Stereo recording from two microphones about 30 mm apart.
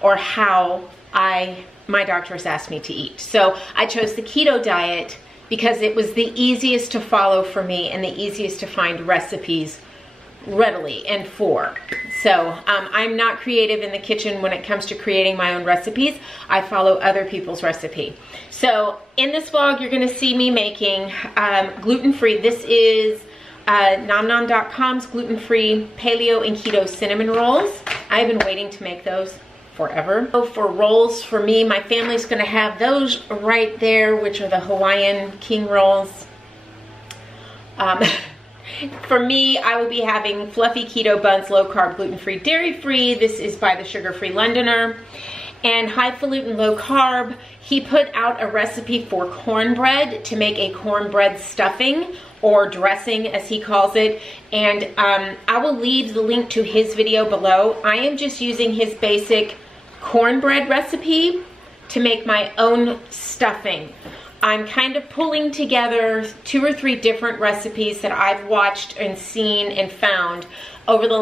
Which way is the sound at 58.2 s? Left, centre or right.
Centre.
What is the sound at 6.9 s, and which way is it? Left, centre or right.
A woman's voice, centre.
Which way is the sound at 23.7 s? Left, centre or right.
Centre.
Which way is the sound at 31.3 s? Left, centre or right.
Centre.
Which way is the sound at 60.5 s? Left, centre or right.
Centre.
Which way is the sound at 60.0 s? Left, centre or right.
Left.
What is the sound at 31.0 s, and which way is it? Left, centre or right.
A woman's voice, centre.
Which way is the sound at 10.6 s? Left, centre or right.
Centre.